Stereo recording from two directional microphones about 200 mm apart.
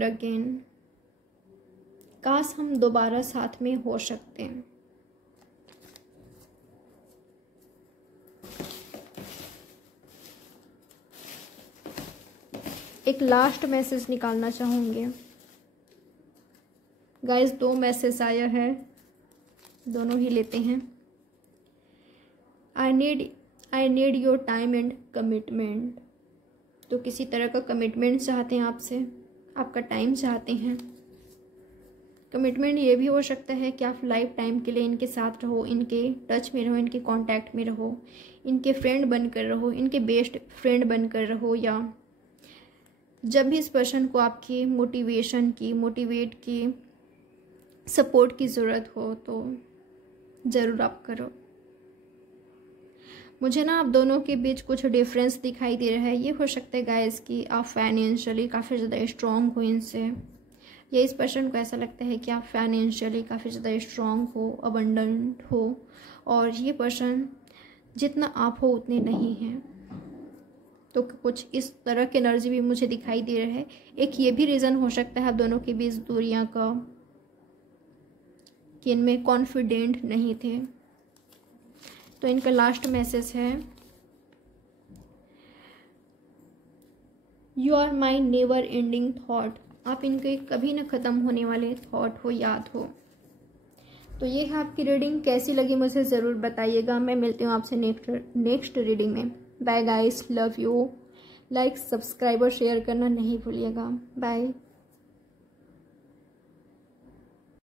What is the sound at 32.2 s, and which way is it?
A woman's voice, 45° right (ahead or behind).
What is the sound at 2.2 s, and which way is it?
A woman's voice, 35° right (ahead or behind).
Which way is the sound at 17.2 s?
25° right (ahead or behind).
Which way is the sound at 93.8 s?
25° right (ahead or behind).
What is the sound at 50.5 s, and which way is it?
Speech, 45° right (ahead or behind).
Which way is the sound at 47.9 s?
50° right (ahead or behind).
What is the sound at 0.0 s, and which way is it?
A woman's voice, 35° right (ahead or behind).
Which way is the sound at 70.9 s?
45° right (ahead or behind).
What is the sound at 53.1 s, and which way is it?
Speech, 45° right (ahead or behind).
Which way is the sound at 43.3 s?
45° right (ahead or behind).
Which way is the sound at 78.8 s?
45° right (ahead or behind).